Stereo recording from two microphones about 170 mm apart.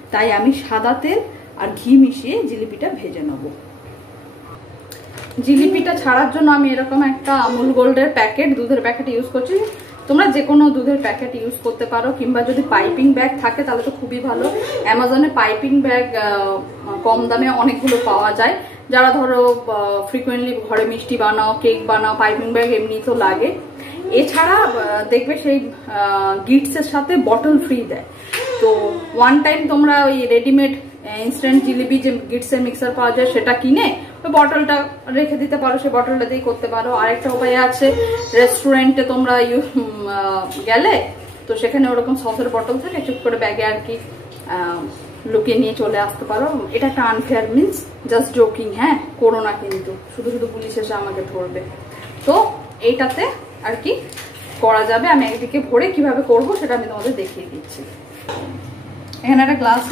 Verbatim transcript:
তাই আমি সাদা তেল আর ঘি মিশিয়ে জিলিপিটা ভেজে নেব। জিলিপিটা ছাড়ার জন্য আমি এরকম একটা আমুল গোল্ডের প্যাকেট, দুধের প্যাকেট ইউজ করছি। তোমরা যে কোনো দুধের প্যাকেট ইউজ করতে পারো, কিংবা যদি পাইপিং ব্যাগ থাকে তাহলে তো খুবই ভালো। অ্যামাজনে পাইপিং ব্যাগ কম দামে অনেকগুলো পাওয়া যায়। যারা ধরো ফ্রিকুয়েন্টলি ঘরে মিষ্টি বানাও, কেক বানাও, পাইপিং ব্যাগ এমনি তো লাগে। এছাড়া দেখবে সেই গিফটসের সাথে বটল ফ্রি দেয়। তো ওয়ান টাইম তোমরা ওই রেডিমেড ইনস্ট্যান্ট জিলিপি যে গিফটসের মিক্সার পাওয়া যায় সেটা কিনে ওই বটলটা রেখে দিতে পারো, সেই বটলটা দিয়েই করতে পারো। আরেকটা উপায় আছে, রেস্টুরেন্টে তোমরা গেলে তো সেখানে ওরকম সসের বটল থাকে, চুপ করে ব্যাগে আর কি লুকিয়ে নিয়ে চলে আসতে পারো। এটা একটা আনফেয়ার, মিনস জাস্ট জোকিং, হ্যাঁ করো না কিন্তু, শুধু শুধু পুলিশ এসে আমাকে ধরবে। তো এইটাতে আর কি করা যাবে। আমি একদিকে ভরে কিভাবে করবো সেটা আমি তোমাদের দেখিয়ে দিচ্ছি। এখানে একটা গ্লাস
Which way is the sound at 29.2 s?
15° left (ahead or behind).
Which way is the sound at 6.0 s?
10° left (ahead or behind).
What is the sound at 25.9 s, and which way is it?
A woman's voice, 10° left (ahead or behind).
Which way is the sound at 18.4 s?
10° left (ahead or behind).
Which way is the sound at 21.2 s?
10° left (ahead or behind).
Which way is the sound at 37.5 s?
5° left (ahead or behind).